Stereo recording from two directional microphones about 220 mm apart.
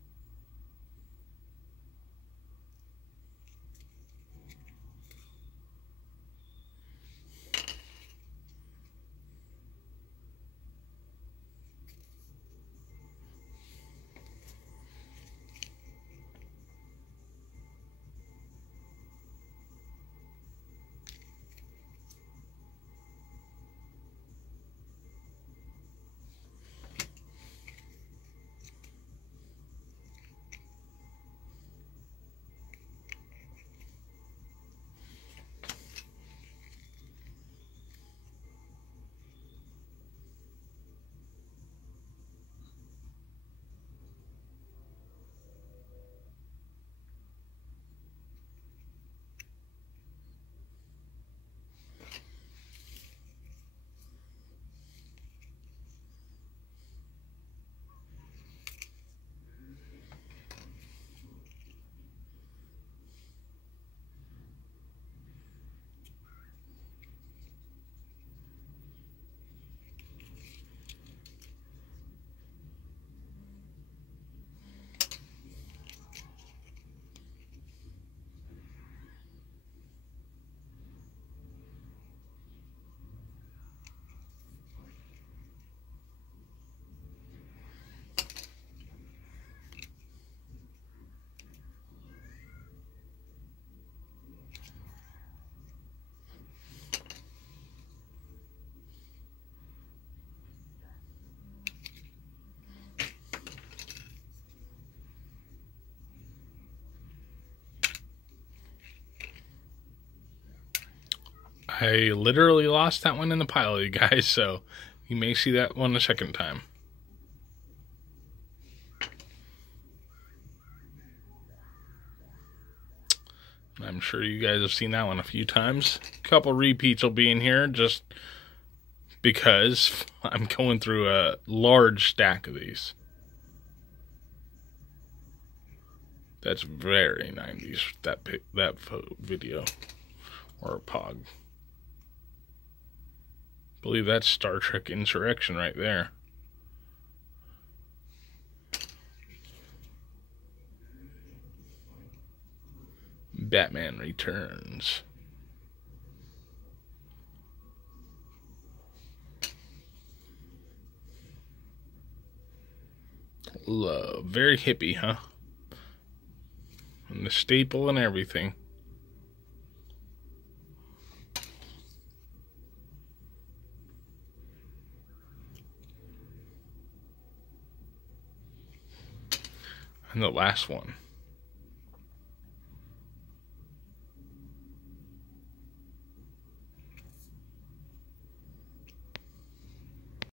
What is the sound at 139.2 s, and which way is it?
Cutlery, 20° left (ahead or behind).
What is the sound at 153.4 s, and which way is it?
Speech, centre (ahead or behind).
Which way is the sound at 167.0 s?
Centre (ahead or behind).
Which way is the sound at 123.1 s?
Centre (ahead or behind).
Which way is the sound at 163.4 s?
Centre (ahead or behind).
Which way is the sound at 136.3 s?
Centre (ahead or behind).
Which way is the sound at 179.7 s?
Centre (ahead or behind).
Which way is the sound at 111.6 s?
Centre (ahead or behind).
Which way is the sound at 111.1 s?
Centre (ahead or behind).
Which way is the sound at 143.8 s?
Centre (ahead or behind).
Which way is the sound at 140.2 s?
5° left (ahead or behind).